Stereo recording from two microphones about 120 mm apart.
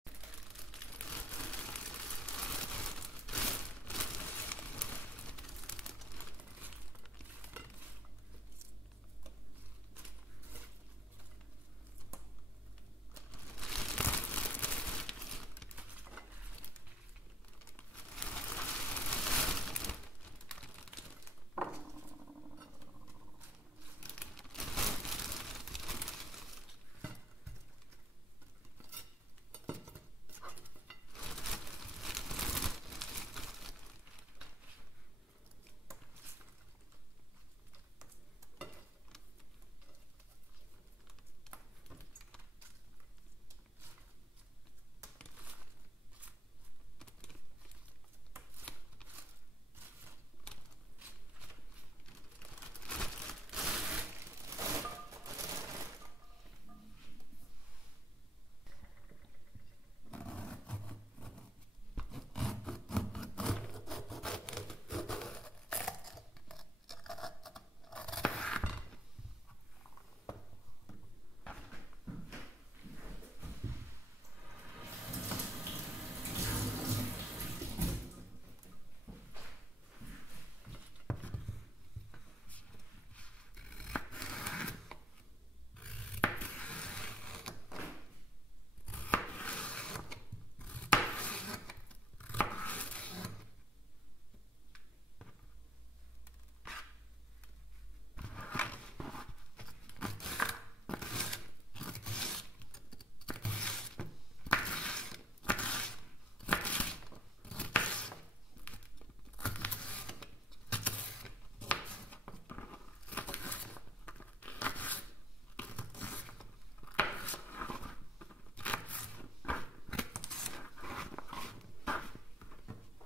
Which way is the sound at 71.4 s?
5° left (ahead or behind).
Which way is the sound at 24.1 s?
5° left (ahead or behind).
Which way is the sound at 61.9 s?
Centre (ahead or behind).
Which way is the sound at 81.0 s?
5° left (ahead or behind).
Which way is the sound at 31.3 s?
Centre (ahead or behind).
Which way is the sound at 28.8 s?
20° right (ahead or behind).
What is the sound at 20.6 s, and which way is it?
Crumpling, 10° left (ahead or behind).